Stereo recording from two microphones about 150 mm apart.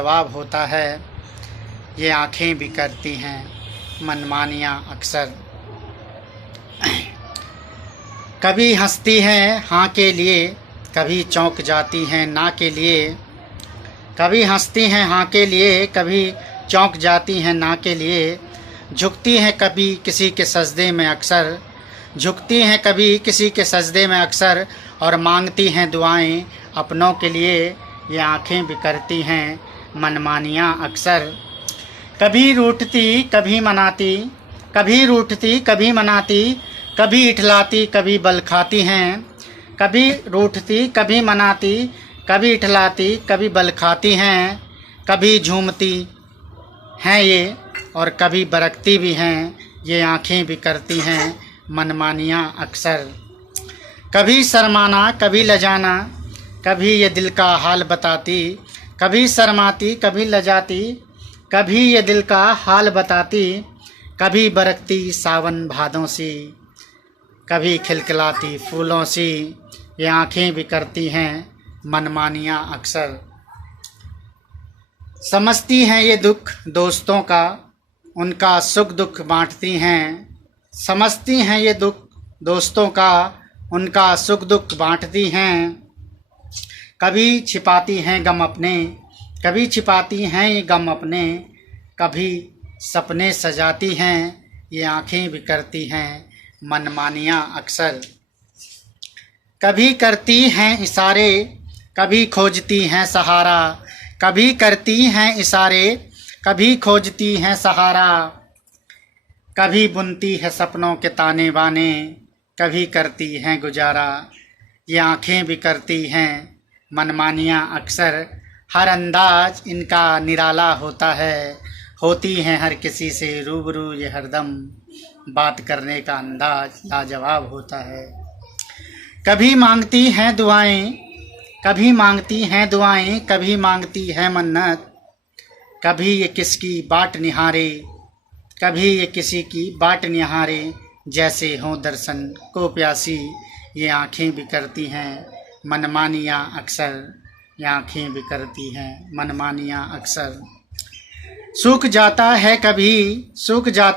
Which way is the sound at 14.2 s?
5° right (ahead or behind).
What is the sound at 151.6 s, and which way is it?
Speech, 10° right (ahead or behind).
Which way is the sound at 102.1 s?
10° left (ahead or behind).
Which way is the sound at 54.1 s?
10° right (ahead or behind).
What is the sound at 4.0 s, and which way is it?
Speech, 15° right (ahead or behind).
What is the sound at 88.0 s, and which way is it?
Speech, 15° right (ahead or behind).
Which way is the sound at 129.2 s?
10° right (ahead or behind).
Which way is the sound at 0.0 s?
15° right (ahead or behind).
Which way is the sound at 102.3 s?
Centre (ahead or behind).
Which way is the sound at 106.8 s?
10° right (ahead or behind).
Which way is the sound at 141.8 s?
25° right (ahead or behind).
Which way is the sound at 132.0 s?
5° right (ahead or behind).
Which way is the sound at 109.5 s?
5° right (ahead or behind).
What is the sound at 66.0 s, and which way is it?
Speech, 10° right (ahead or behind).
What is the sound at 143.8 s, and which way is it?
Speech, 15° right (ahead or behind).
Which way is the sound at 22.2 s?
5° right (ahead or behind).